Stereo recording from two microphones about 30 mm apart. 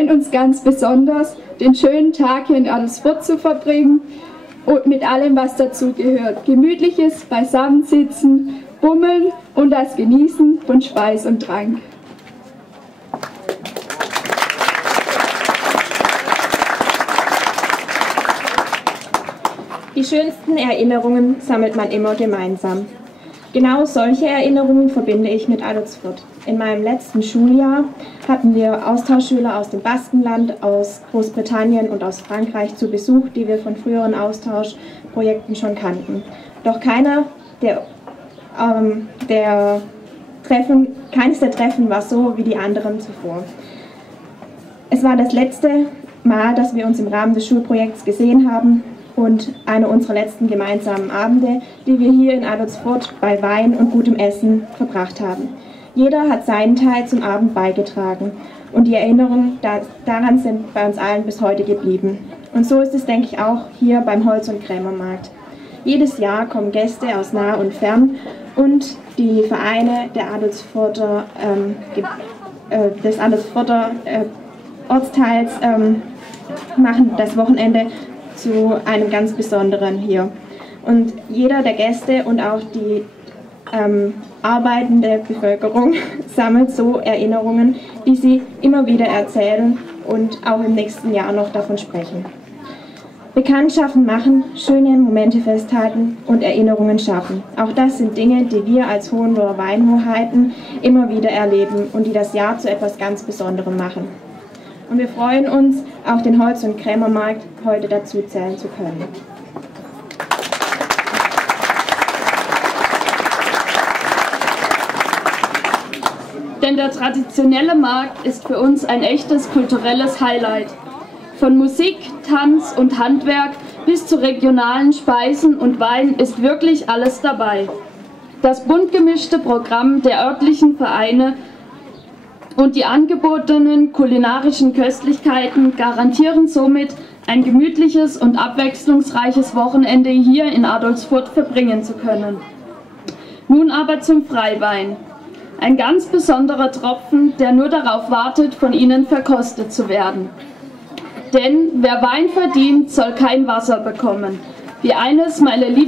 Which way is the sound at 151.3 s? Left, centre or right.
Centre.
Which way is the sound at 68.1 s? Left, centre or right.
Centre.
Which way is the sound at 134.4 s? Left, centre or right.
Centre.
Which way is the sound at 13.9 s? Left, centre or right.
Centre.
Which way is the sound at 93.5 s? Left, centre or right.
Centre.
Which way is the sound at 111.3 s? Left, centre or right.
Centre.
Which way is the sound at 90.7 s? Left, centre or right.
Centre.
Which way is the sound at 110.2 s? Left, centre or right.
Right.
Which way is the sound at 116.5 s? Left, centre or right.
Centre.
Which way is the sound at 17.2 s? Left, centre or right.
Right.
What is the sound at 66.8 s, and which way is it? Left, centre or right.
A woman's voice, centre.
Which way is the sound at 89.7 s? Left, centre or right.
Centre.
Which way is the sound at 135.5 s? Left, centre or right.
Centre.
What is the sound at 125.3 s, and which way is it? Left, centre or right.
A woman's voice, centre.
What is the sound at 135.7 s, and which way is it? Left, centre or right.
A woman's voice, centre.